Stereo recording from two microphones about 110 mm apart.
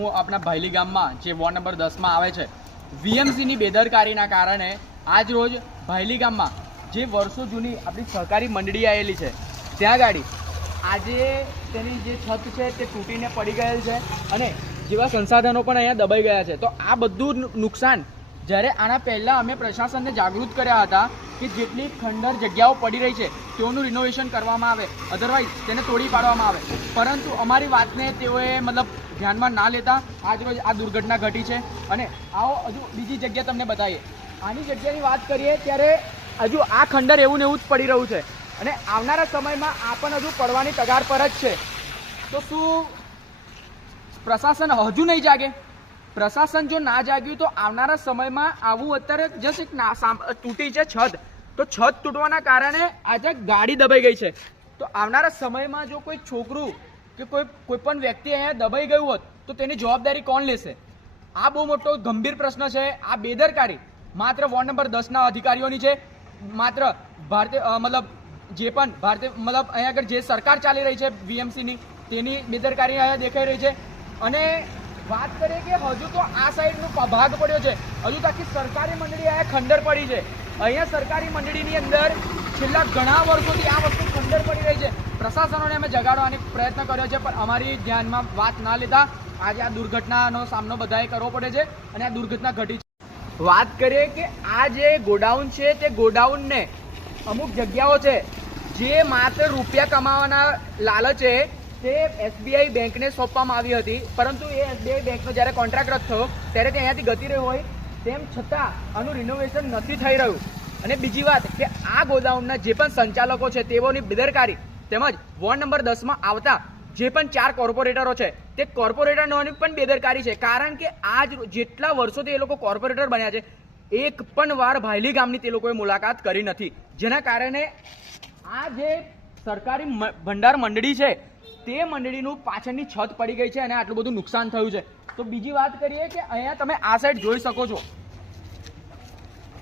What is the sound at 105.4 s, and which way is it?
Speech, 25° right (ahead or behind).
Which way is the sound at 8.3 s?
10° right (ahead or behind).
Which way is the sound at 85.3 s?
40° right (ahead or behind).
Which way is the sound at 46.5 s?
35° right (ahead or behind).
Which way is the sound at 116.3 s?
25° right (ahead or behind).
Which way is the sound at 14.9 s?
90° right.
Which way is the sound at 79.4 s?
30° right (ahead or behind).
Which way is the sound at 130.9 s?
20° right (ahead or behind).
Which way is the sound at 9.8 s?
30° right (ahead or behind).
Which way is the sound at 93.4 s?
30° right (ahead or behind).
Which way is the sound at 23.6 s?
35° right (ahead or behind).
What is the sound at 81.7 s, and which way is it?
Speech, 20° right (ahead or behind).